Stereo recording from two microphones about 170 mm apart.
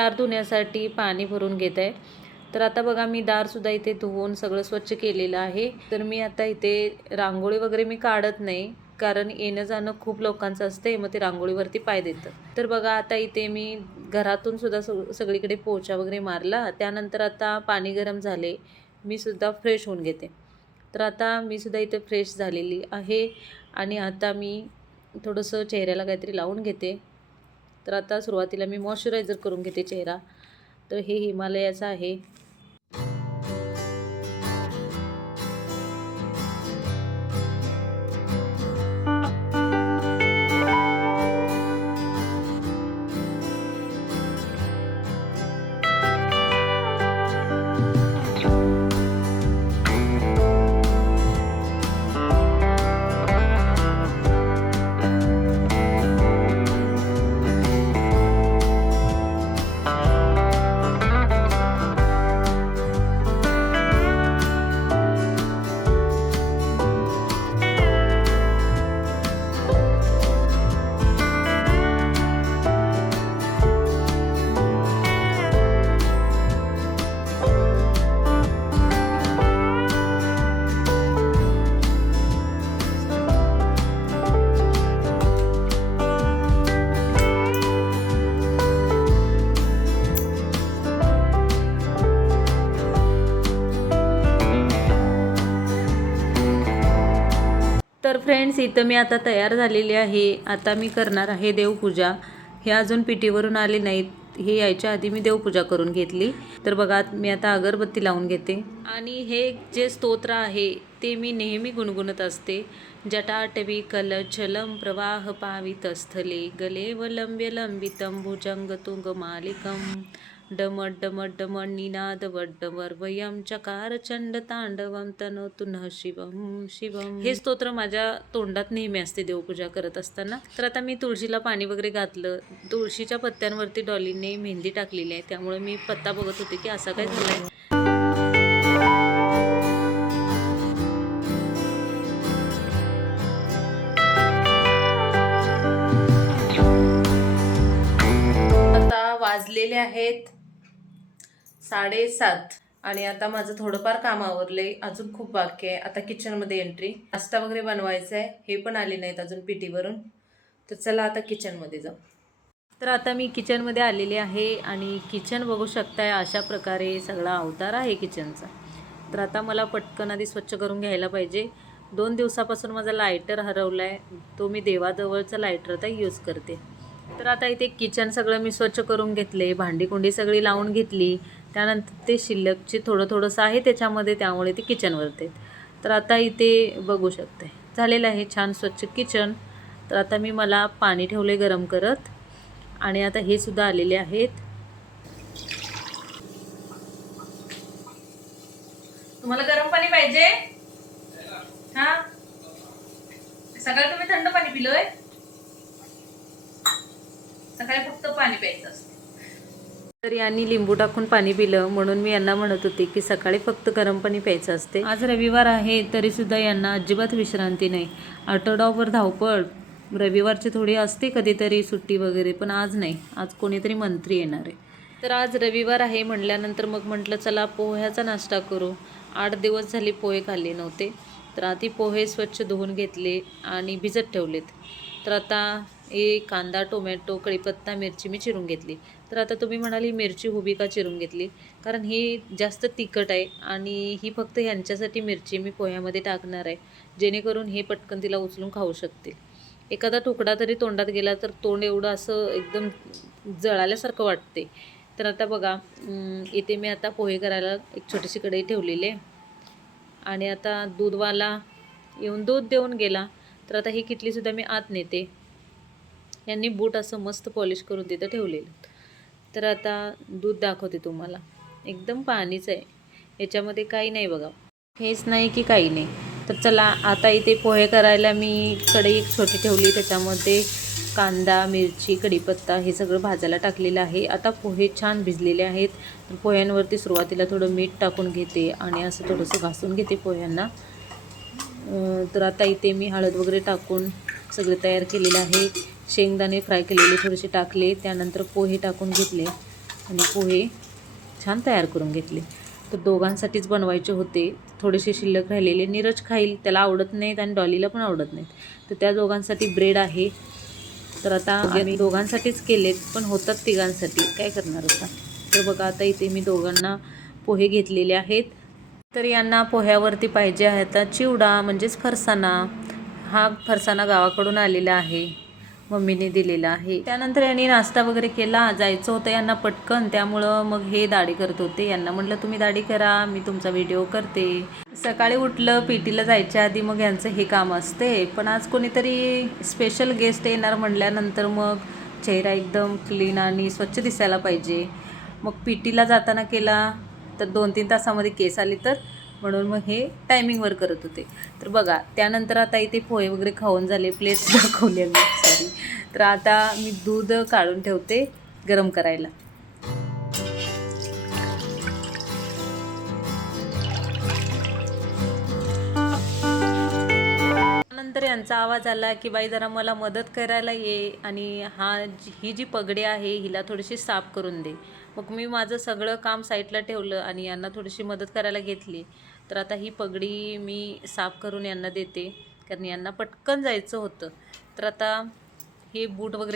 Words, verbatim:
दार धुण्यासाठी पाणी भरून घेत आहे। तर आता बघा मी दारसुद्धा इथे धुवून सगळं स्वच्छ केलेलं आहे। तर मी आता इथे रांगोळी वगैरे मी काढत नाही, कारण येणं जाणं खूप लोकांचं असते, मग ते रांगोळीवरती पाय देतात। तर बघा आता इथे मी घरातून सुद्धा सगळीकडे पोछा वगैरे मारला। त्यानंतर आता पाणी गरम झाले, मी सुद्धा फ्रेश होऊन घेते। तर आता मी सुद्धा इथे फ्रेश झालेली आहे आणि आता मी थोडंसं चेहऱ्याला काहीतरी लावून घेते। तर आता सुरुवातीला मी मॉइश्चरायझर करून घेते चेहरा। तर हे हिमालयाचं आहे। तर फ्रेंड्स इथं मी आता तयार झालेली आहे। आता मी करणार आहे देवपूजा। हे अजून पिठीवरून आले नाहीत, हे यायच्या आधी मी देवपूजा करून घेतली। तर बघा मी आता अगरबत्ती लावून घेते आणि हे जे स्तोत्र आहे ते मी नेहमी गुणगुणत असते। जटाटवी कलचलम प्रवाह पावितस्थले गले वलंब्य लंबितं भुजंग तुंगमालिकं डमड डमड डमड निनाद वड्डवर्वयं चकार चंड तांडवं तनोतु नः शिवं शिवं। हे स्तोत्र माझ्या तोंडात नेहमी असते देवपूजा करत असताना। तर आता मी तुळशीला पाणी वगैरे घातलं। तुळशीच्या पत्त्यांवरती डॉलीने मेहंदी टाकलेली आहे, त्यामुळे मी पत्ता बघत होते की असा काय झालाय। आता वाजलेले आहेत साडेसात आणि आता माझं थोडंफार काम आवरलंय, अजून खूप बाकी आहे। आता किचनमध्ये एंट्री, नाश्ता वगैरे बनवायचा आहे, हे पण आले नाहीत अजून पिठीवरून। तर चला आता किचनमध्ये जाऊ। तर आता मी किचनमध्ये आलेले आहे आणि किचन बघू शकताय, अशा प्रकारे सगळा अवतार आहे किचनचा। तर आता मला पटकन आधी स्वच्छ करून घ्यायला पाहिजे। दोन दिवसापासून माझा लायटर हरवला आहे, तो मी देवाजवळचा लायटर आता यूज करते। तर आता इथे किचन सगळं मी स्वच्छ करून घेतले, भांडी कुंडी सगळी लावून घेतली। त्यानंतर ते शिल्लकचे थोडं थोडंसं आहे त्याच्यामध्ये, त्यामुळे ते किचनवरती आहेत। तर आता इथे बघू शकते झालेलं आहे छान स्वच्छ किचन। तर आता मी मला पाणी ठेवले गरम करत आणि आता हे सुद्धा आलेले आहेत। तुम्हाला गरम पाणी पाहिजे? हां, सकाळी तुम्ही थंड पाणी पिलोय? सकाळी फक्त पाणी प्यायचं असतं. तर यांनी लिंबू टाकून पाणी पिलं म्हणून मी यांना म्हणत होते की सकाळी फक्त गरम पाणी प्यायचं असते. आज रविवार आहे तरीसुद्धा यांना अजिबात विश्रांती नाही. आठवडाभर धावपळ, रविवारची थोडी असते कधीतरी सुट्टी वगैरे, पण आज नाही. आज कोणीतरी मंत्री येणार आहे. तर आज रविवार आहे म्हणल्यानंतर मग म्हटलं चला पोह्याचा नाश्ता करू. आठ दिवस झाले पोहे खाल्ले नव्हते. तर आधी पोहे स्वच्छ धुवून घेतले आणि भिजत ठेवलेत. तर आता एक कांदा, टोमॅटो, कढीपत्ता, मिरची मी चिरून घेतली. तर आता तुम्ही म्हणाली मिरची उभी का चिरून घेतली, कारण ही जास्त तिखट आहे आणि ही फक्त ह्यांच्यासाठी मिरची मी पोह्यामध्ये टाकणार आहे, जेणेकरून हे पटकन तिला उचलून खाऊ शकतील. एखादा तुकडा तरी तोंडात गेला तर तोंड एवढं असं एकदम जळाल्यासारखं वाटते. तर आता बघा इथे मी आता पोहे करायला एक छोटीशी कढई ठेवलेली आहे आणि आता दूधवाला येऊन दूध देऊन गेला. तर आता ही किटलीसुद्धा मी आत नेते. यांनी बूट असं मस्त पॉलिश करून तिथं ठेवलेलं. तर आता दूध दाखवते तुम्हाला. एकदम पाणीच आहे, याच्यामध्ये काही नाही बघा, हेच नाही की काही नाही. तर चला आता इथे पोहे करायला मी कढई एक छोटी ठेवली, त्याच्यामध्ये कांदा, मिरची, कढीपत्ता हे सगळं भाजायला टाकलेलं आहे. आता पोहे छान भिजलेले आहेत. तर पोह्यांवरती सुरुवातीला थोडं मीठ टाकून घेते आणि असं थोडंसं घासून घेते पोह्यांना. तर आता इथे मी हळद वगैरे टाकून सगळे तयार केलेलं आहे. शेंगदाणे फ्राय केलेले थोडेसे टाकले, त्यानंतर पोहे टाकून घेतले आणि पोहे छान तयार करून घेतले. तर दोघांसाठीच बनवायचे होते. थोडेसे शिल्लक राहिलेले. नीरज खाईल, त्याला आवडत नाहीत आणि डॉलीला पण आवडत नाहीत. तर त्या दोघांसाठी ब्रेड आहे. तर आता आम्ही दोघांसाठीच केलेत, पण होतात तिघांसाठी, काय करणार आता. तर बघा आता इथे मी दोघांना पोहे घेतलेले आहेत. तर यांना पोह्यावरती पाहिजे आहे आता चिवडा म्हणजेच फरसाणा. हा फरसाणा गावाकडून आलेला आहे, मम्मीने दिलेला आहे. त्यानंतर यांनी नाश्ता वगैरे केला. जायचं होतं यांना पटकन, त्यामुळं मग हे दाढी करत होते. यांना म्हटलं तुम्ही दाढी करा, मी तुमचा व्हिडिओ करते. सकाळी उठलं पीटीला जायच्या आधी मग यांचं हे काम असते. पण आज कोणीतरी स्पेशल गेस्ट येणार म्हटल्यानंतर मग चेहरा एकदम क्लीन आणि स्वच्छ दिसायला पाहिजे. मग पीटीला जाताना केला तर दोन तीन तासामध्ये केस आले, तर म्हणून मग हे टायमिंगवर करत होते. तर बघा त्यानंतर आता इथे पोहे वगैरे खाऊन झाले, प्लेट्स दाखवले मी, सॉरी. तर आता मी दूध काढून ठेवते गरम करायला. त्यानंतर यांचा आवाज आला की बाई जरा मला मदत करायला ये आणि हा ही जी पगडी आहे हिला थोडीशी साफ करून दे. मग मी माझं सगळं काम साईडला ठेवलं आणि यांना थोडीशी मदत करायला घेतली. तर आता ही पगडी मी साफ करून यांना देते, कारण यांना पटकन जायचं होतं. तर आता हे बूट वगैरे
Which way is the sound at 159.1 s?
10° right (ahead or behind).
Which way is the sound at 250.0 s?
Centre (ahead or behind).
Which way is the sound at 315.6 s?
10° right (ahead or behind).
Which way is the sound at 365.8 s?
Centre (ahead or behind).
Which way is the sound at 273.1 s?
5° right (ahead or behind).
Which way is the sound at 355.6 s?
10° right (ahead or behind).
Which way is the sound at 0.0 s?
5° right (ahead or behind).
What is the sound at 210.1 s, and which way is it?
A woman's voice, 10° right (ahead or behind).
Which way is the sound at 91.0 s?
Centre (ahead or behind).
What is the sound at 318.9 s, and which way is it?
A woman's voice, 15° right (ahead or behind).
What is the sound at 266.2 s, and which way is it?
Speech, centre (ahead or behind).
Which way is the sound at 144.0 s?
Centre (ahead or behind).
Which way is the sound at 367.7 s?
15° right (ahead or behind).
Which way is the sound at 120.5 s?
Centre (ahead or behind).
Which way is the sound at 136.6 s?
5° right (ahead or behind).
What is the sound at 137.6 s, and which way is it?
Music, centre (ahead or behind).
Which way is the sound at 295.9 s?
15° right (ahead or behind).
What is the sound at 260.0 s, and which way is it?
Speech, centre (ahead or behind).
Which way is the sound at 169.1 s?
10° right (ahead or behind).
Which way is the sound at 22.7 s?
Centre (ahead or behind).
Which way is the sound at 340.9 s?
15° right (ahead or behind).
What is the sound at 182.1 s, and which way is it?
A woman's voice, 5° right (ahead or behind).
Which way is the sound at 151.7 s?
10° right (ahead or behind).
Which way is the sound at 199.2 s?
10° right (ahead or behind).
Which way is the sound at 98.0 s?
10° right (ahead or behind).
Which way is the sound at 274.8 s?
20° right (ahead or behind).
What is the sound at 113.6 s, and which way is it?
Speech, 5° right (ahead or behind).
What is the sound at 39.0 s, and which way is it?
Music, centre (ahead or behind).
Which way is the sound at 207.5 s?
15° right (ahead or behind).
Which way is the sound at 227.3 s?
5° right (ahead or behind).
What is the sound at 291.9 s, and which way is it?
A woman's voice, 15° right (ahead or behind).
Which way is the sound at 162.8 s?
15° right (ahead or behind).